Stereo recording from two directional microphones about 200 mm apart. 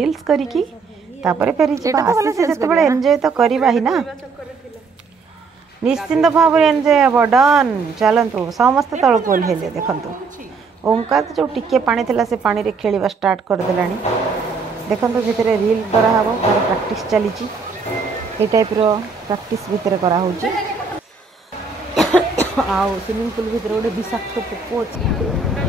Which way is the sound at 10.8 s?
Centre (ahead or behind).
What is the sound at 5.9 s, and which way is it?
Speech, 5° right (ahead or behind).